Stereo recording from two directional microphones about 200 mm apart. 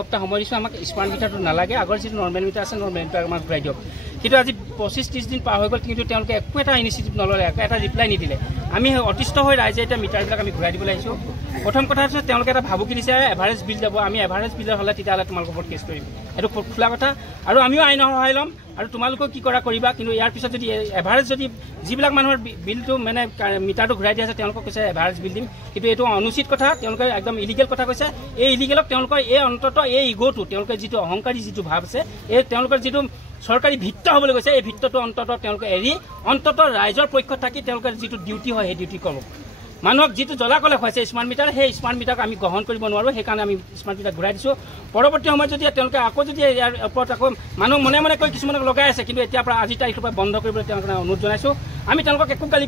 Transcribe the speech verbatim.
সপ্তাহ সময় দিছোঁ আমাক স্মাৰ্ট মিটাৰটো নালাগে আগৰ যিটো নৰ্মেল মিটাৰ আছে নৰ্মেল মিটাৰ আমাক ঘূৰাই দিয়ক কিন্তু আজি পঁচিছ ত্ৰিছ দিন পাৰ হৈ গ'ল কিন্তু তেওঁলোকে একো এটা ইনিচিয়েটিভ নল'লে একো এটা ৰিপ্লাই নিদিলে আমি অতিষ্ঠ হৈ ৰাইজে এতিয়া মিটাৰবিলাক আমি ঘূৰাই দিবলৈ আহিছোঁ প্ৰথম কথা হৈছে তেওঁলোকে এটা ভাবুকি দিছে এভাৰেজ বিল যাব আমি এভাৰেজ বিলৰ হ'লে তেতিয়াহ'লে তোমালোকৰ ওপৰত কেছ কৰিম এইটো খোলা কথা আৰু আমিও আইনৰ সহায় ল'ম আৰু তোমালোকেও কি কৰা কৰিবা কিন্তু ইয়াৰ পিছত যদি এভাৰেজ যদি যিবিলাক মানুহৰ বিলটো মানে মিটাৰটো ঘূৰাই দিয়া আছে তেওঁলোকক কৈছে এভাৰেজ বিল দিম কিন্তু এইটো অনুচিত কথা তেওঁলোকে একদম ইলিগেল কথা কৈছে এই ইলিগেলক তেওঁলোকৰ এই অন্ততঃ এই ইগ'টো তেওঁলোকে যিটো অহংকাৰী যিটো ভাৱ আছে এই তেওঁলোকৰ যিটো চৰকাৰী ভিত্ত হ'বলৈ গৈছে এই ভিত্তটো অন্ততঃ তেওঁলোকে এৰি অন্ততঃ ৰাইজৰ পক্ষত থাকি তেওঁলোকৰ যিটো ডিউটি হয় সেই ডিউটি কৰক মানুহক যিটো জ্বলাকলে খুৱাইছে স্মাৰ্ট মিটাৰ সেই স্মাৰ্ট মিটাৰক আমি গ্ৰহণ কৰিব নোৱাৰোঁ সেইকাৰণে আমি স্মাৰ্ট মিটাৰ ঘূৰাই দিছোঁ পৰৱৰ্তী সময়ত যদি তেওঁলোকে আকৌ যদি ইয়াৰ ওপৰত আকৌ মানুহ মনে মনে কৈ কিছুমানক লগাই আছে কিন্তু এতিয়াৰ পৰা আজি তাৰিখৰ পৰা বন্ধ কৰিবলৈ তেওঁলোকে অনুৰোধ জনাইছোঁ আমি তেওঁলোকক একো গালি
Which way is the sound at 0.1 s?
20° left (ahead or behind).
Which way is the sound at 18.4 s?
10° left (ahead or behind).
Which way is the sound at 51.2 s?
30° left (ahead or behind).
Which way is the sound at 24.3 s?
35° left (ahead or behind).